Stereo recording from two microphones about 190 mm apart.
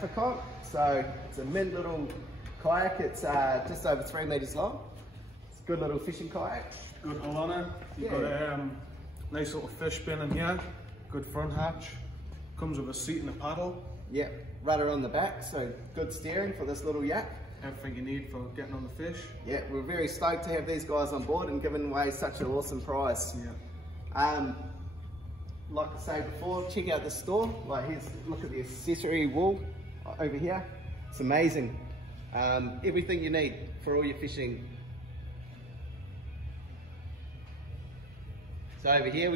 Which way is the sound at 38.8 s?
50° right (ahead or behind).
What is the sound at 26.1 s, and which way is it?
A man's voice, 15° right (ahead or behind).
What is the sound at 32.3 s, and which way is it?
A man's voice, 50° right (ahead or behind).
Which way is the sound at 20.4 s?
15° right (ahead or behind).